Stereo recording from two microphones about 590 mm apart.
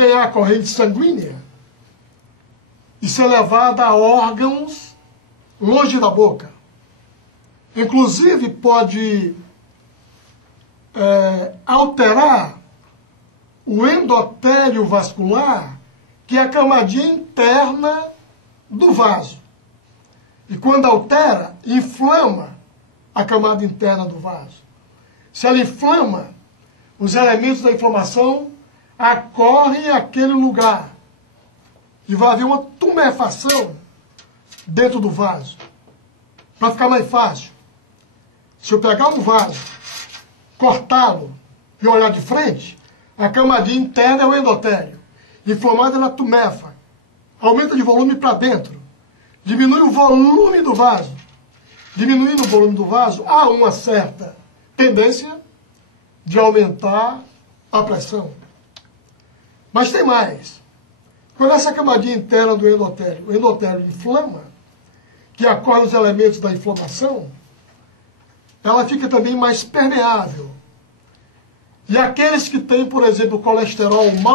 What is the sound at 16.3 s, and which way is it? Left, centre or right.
Speech, left.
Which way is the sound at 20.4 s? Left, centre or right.
Left.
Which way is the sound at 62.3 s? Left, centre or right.
Left.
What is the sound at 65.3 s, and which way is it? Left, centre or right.
A man's voice, left.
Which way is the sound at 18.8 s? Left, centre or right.
Left.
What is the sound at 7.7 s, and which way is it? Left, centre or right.
Speech, left.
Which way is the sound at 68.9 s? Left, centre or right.
Left.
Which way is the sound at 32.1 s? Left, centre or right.
Left.